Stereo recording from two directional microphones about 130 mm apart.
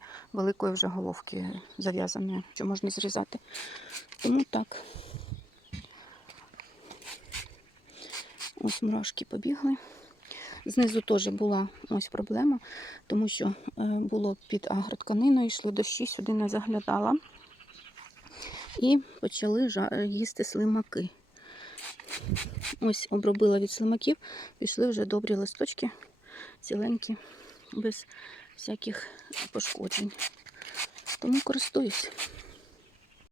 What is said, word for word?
великої вже головки зав'язаної, що можна зрізати. Тому так. Ось мурашки побігли. Знизу теж була ось проблема, тому що було під агротканиною, йшли дощі, сюди не заглядала. І почали їсти слимаки. Ось обробила від слимаків, пішли вже добрі листочки, ціленькі, без всяких пошкоджень. Тому користуюсь.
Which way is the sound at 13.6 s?
50° left (ahead or behind).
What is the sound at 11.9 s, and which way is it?
Speech, 25° left (ahead or behind).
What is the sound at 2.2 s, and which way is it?
Speech, 40° left (ahead or behind).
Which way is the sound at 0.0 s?
30° left (ahead or behind).